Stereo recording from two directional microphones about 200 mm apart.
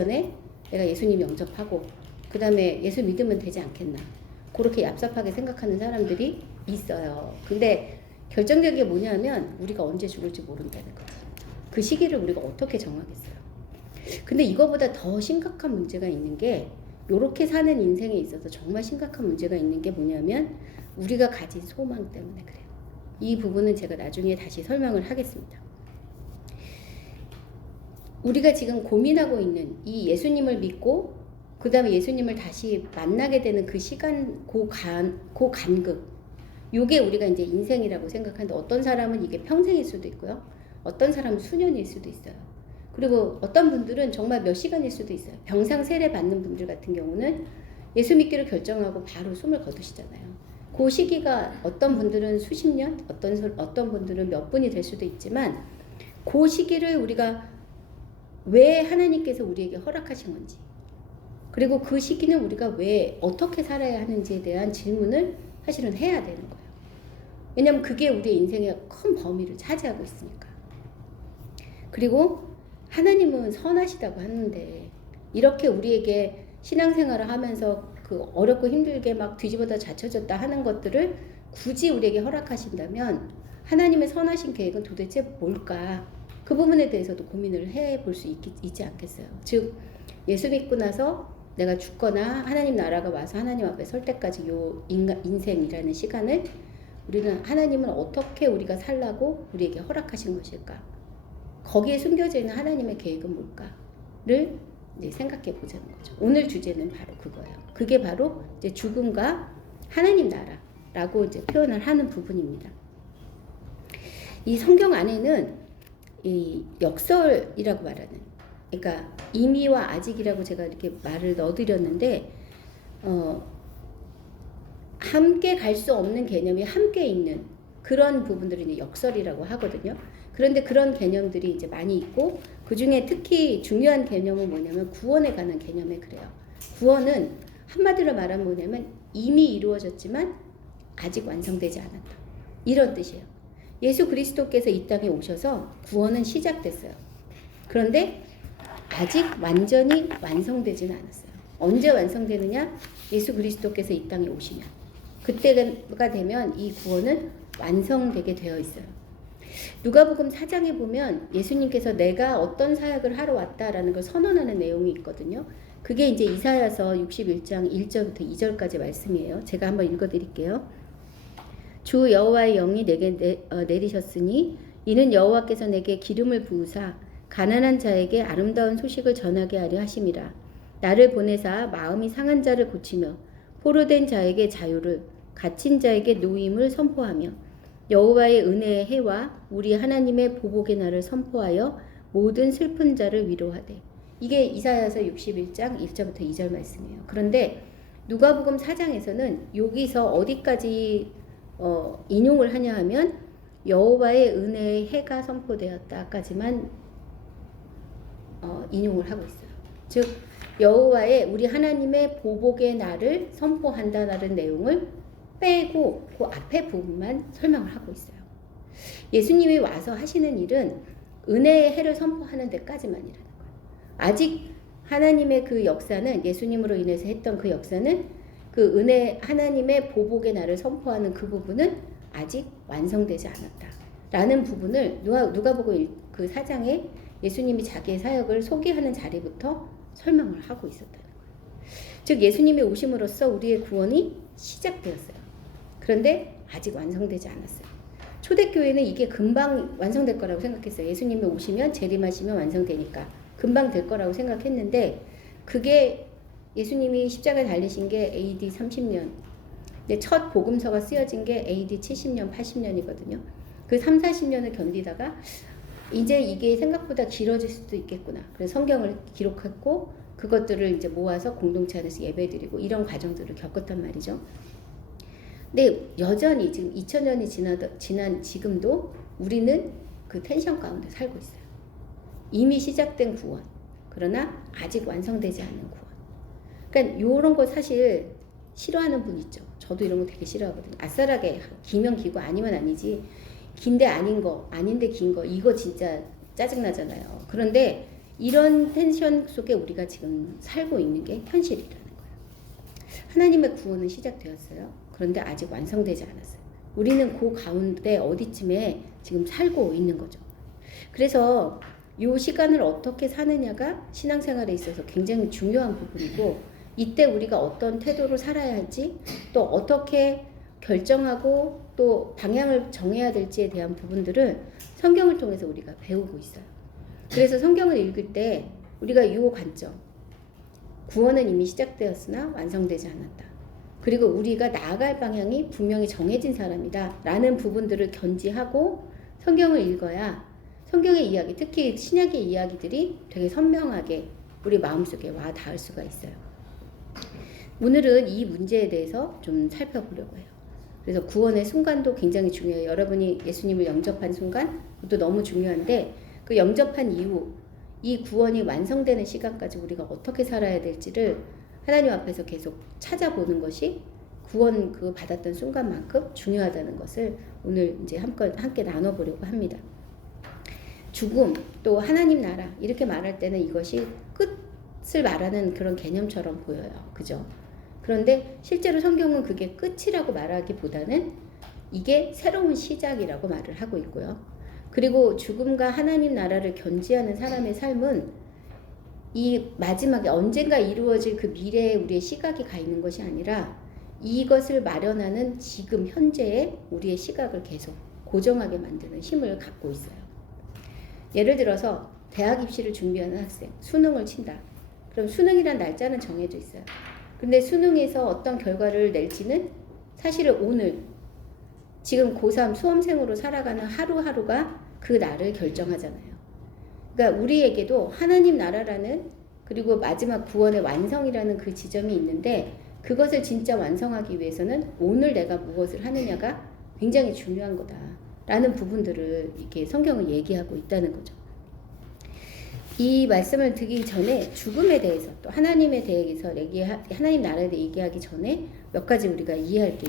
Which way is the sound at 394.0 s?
45° left (ahead or behind).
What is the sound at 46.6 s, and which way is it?
A woman's voice, 45° left (ahead or behind).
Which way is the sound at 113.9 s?
50° left (ahead or behind).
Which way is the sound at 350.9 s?
45° left (ahead or behind).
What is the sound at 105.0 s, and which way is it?
A woman's voice, 50° left (ahead or behind).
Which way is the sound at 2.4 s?
45° left (ahead or behind).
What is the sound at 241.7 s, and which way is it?
A woman's voice, 45° left (ahead or behind).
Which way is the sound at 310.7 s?
50° left (ahead or behind).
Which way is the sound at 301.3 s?
45° left (ahead or behind).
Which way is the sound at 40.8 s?
45° left (ahead or behind).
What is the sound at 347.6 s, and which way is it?
A woman's voice, 50° left (ahead or behind).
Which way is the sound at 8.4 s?
45° left (ahead or behind).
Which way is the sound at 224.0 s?
45° left (ahead or behind).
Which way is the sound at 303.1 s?
45° left (ahead or behind).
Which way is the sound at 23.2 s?
45° left (ahead or behind).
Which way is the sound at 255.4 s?
45° left (ahead or behind).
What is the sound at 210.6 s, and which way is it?
A woman's voice, 50° left (ahead or behind).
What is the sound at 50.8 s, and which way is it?
A woman's voice, 45° left (ahead or behind).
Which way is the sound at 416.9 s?
45° left (ahead or behind).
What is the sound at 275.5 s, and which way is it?
A woman's voice, 45° left (ahead or behind).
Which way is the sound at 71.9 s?
50° left (ahead or behind).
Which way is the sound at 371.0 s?
50° left (ahead or behind).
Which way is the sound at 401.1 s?
45° left (ahead or behind).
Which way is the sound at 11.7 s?
45° left (ahead or behind).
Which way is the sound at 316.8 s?
45° left (ahead or behind).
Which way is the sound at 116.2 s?
50° left (ahead or behind).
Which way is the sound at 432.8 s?
50° left (ahead or behind).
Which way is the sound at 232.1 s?
45° left (ahead or behind).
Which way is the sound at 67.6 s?
45° left (ahead or behind).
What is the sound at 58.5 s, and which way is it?
A woman's voice, 50° left (ahead or behind).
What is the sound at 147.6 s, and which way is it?
A woman's voice, 45° left (ahead or behind).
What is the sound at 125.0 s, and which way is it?
Speech, 50° left (ahead or behind).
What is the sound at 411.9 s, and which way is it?
A woman's voice, 45° left (ahead or behind).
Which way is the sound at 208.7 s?
45° left (ahead or behind).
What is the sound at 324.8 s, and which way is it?
A woman's voice, 45° left (ahead or behind).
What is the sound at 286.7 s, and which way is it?
A woman's voice, 50° left (ahead or behind).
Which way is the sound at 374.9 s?
45° left (ahead or behind).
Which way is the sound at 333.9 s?
45° left (ahead or behind).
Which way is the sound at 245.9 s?
45° left (ahead or behind).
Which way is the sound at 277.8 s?
50° left (ahead or behind).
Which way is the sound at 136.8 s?
50° left (ahead or behind).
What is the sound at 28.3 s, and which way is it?
A woman's voice, 50° left (ahead or behind).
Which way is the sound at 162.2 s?
45° left (ahead or behind).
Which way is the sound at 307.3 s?
45° left (ahead or behind).